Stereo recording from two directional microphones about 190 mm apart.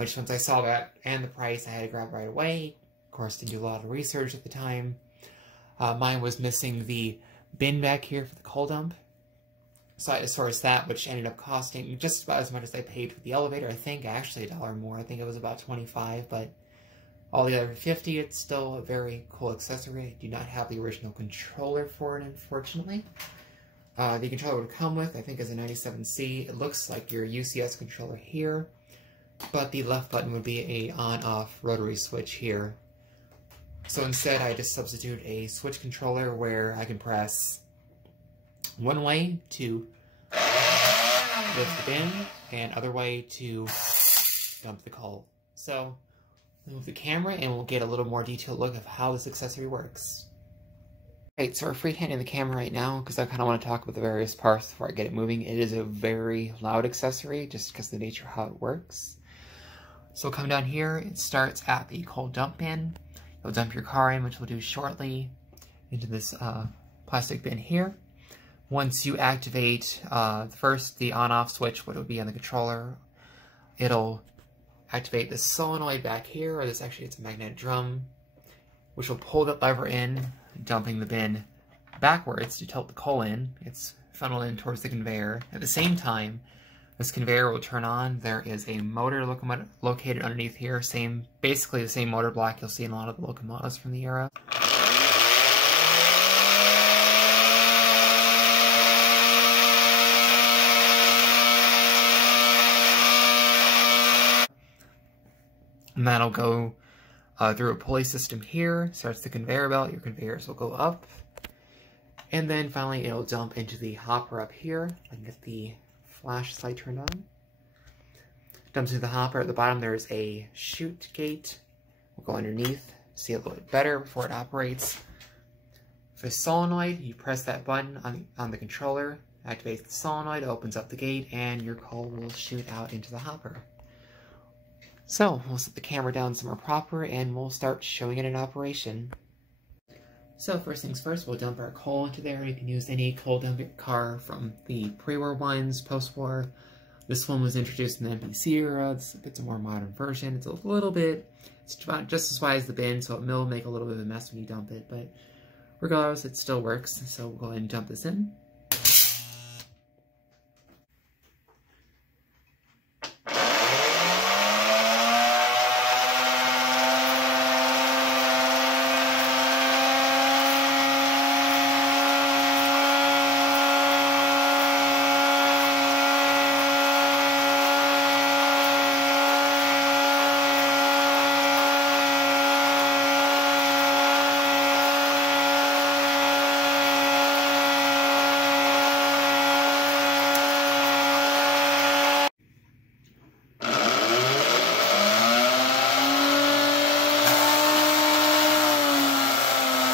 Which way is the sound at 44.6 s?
40° right (ahead or behind).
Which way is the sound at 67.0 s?
10° right (ahead or behind).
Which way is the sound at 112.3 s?
10° right (ahead or behind).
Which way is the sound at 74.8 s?
10° right (ahead or behind).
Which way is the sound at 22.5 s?
50° right (ahead or behind).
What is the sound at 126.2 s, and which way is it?
Speech, centre (ahead or behind).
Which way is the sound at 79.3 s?
15° right (ahead or behind).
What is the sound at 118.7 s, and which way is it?
Speech, 10° right (ahead or behind).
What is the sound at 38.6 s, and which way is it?
Speech, 45° right (ahead or behind).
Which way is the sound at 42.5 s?
40° right (ahead or behind).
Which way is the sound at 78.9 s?
30° right (ahead or behind).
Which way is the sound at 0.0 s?
45° right (ahead or behind).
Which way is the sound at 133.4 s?
10° right (ahead or behind).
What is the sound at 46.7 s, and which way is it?
Speech, 45° right (ahead or behind).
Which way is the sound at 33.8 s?
45° right (ahead or behind).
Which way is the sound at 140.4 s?
20° right (ahead or behind).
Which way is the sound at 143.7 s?
25° right (ahead or behind).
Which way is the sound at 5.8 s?
35° right (ahead or behind).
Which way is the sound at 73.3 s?
10° right (ahead or behind).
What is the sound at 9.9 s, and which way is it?
Speech, 45° right (ahead or behind).